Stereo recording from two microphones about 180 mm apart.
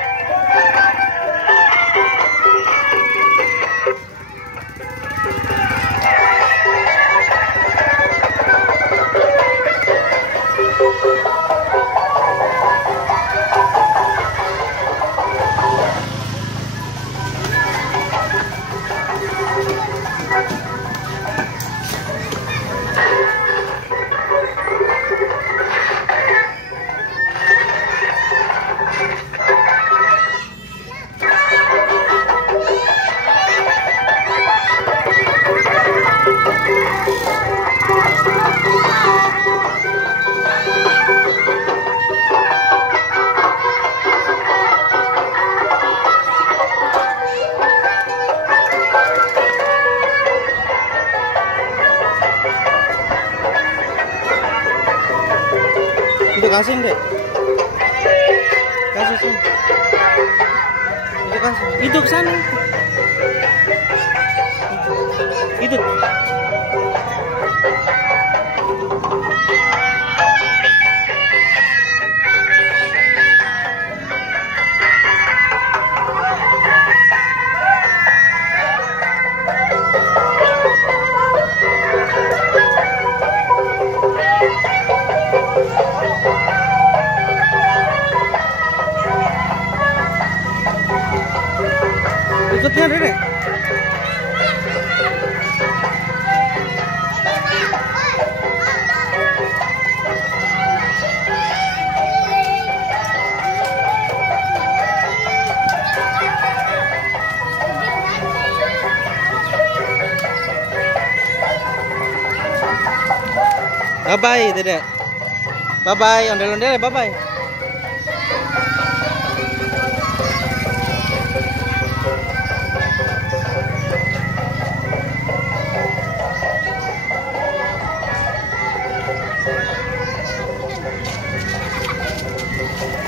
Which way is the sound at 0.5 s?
50° left (ahead or behind).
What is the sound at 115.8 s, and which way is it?
Speech, centre (ahead or behind).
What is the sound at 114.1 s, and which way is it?
Speech, centre (ahead or behind).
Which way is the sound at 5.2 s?
60° left (ahead or behind).